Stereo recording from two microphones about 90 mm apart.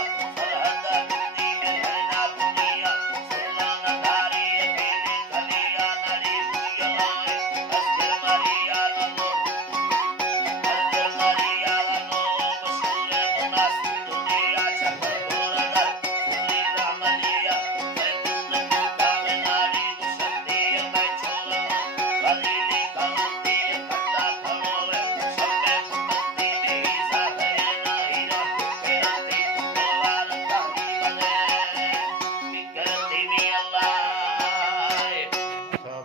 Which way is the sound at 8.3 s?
20° right (ahead or behind).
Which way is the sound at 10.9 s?
25° right (ahead or behind).